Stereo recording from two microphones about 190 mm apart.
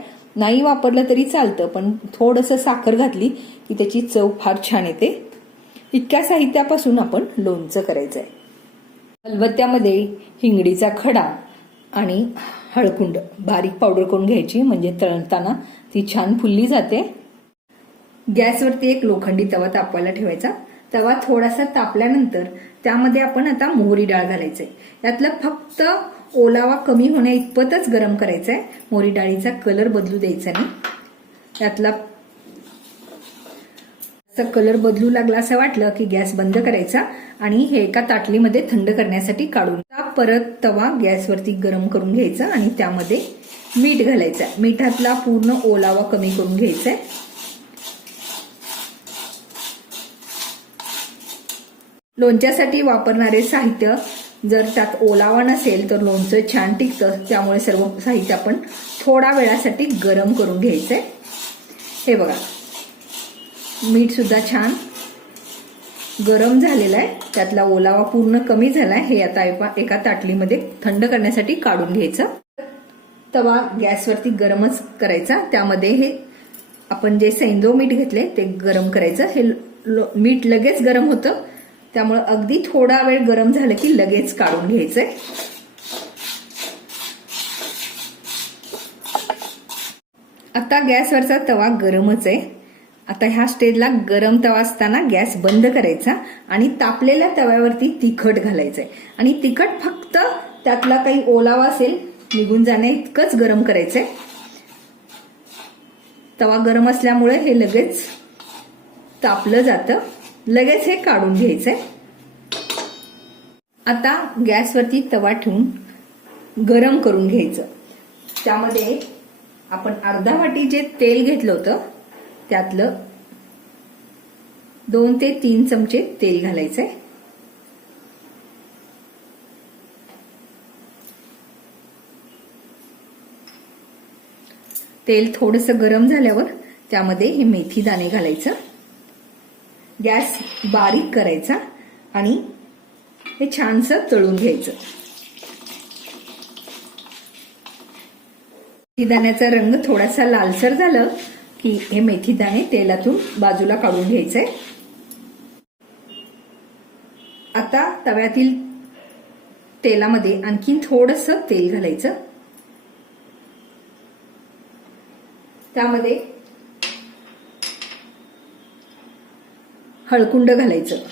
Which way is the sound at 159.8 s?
65° right (ahead or behind).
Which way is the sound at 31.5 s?
65° right (ahead or behind).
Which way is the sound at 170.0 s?
65° right (ahead or behind).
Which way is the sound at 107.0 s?
60° right (ahead or behind).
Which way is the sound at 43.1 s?
75° right (ahead or behind).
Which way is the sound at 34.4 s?
60° right (ahead or behind).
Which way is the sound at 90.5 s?
45° right (ahead or behind).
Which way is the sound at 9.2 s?
30° left (ahead or behind).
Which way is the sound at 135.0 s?
50° right (ahead or behind).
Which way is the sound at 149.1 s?
55° right (ahead or behind).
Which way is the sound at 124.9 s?
60° right (ahead or behind).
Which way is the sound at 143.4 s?
65° right (ahead or behind).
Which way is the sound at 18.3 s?
50° right (ahead or behind).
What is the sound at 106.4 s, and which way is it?
A woman's voice, 60° right (ahead or behind).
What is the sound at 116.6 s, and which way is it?
A woman's voice, 50° right (ahead or behind).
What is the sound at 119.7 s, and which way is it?
A woman's voice, 60° right (ahead or behind).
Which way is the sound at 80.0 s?
65° right (ahead or behind).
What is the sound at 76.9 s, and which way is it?
Speech, 70° right (ahead or behind).